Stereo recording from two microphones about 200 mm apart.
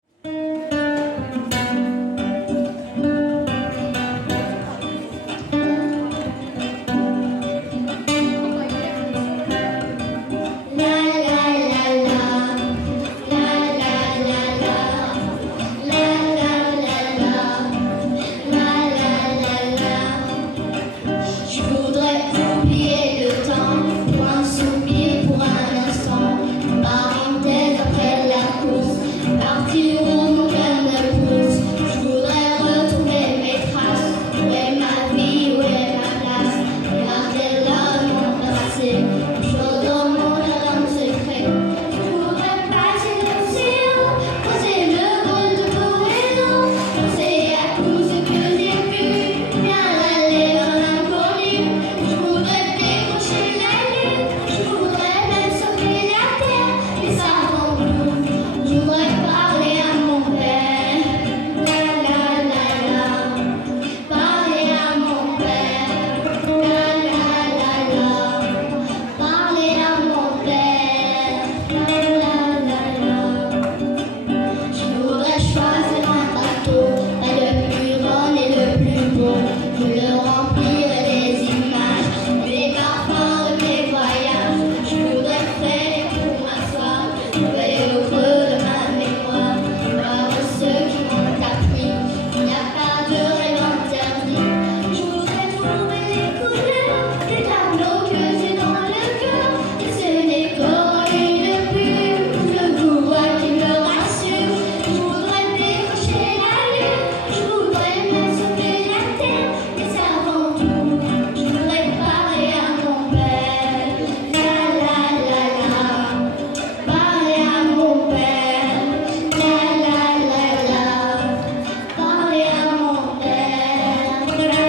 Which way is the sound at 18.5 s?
30° right (ahead or behind).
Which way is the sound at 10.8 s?
30° right (ahead or behind).